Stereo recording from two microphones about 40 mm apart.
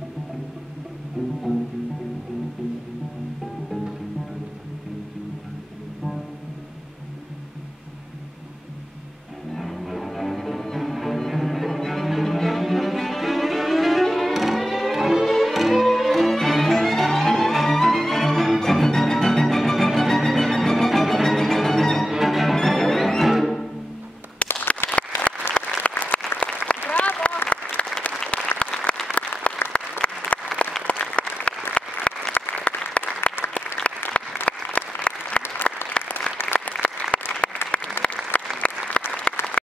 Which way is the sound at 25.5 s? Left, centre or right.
Left.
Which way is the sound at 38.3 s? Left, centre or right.
Left.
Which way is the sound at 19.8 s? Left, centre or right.
Centre.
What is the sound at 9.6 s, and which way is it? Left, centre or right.
Music, centre.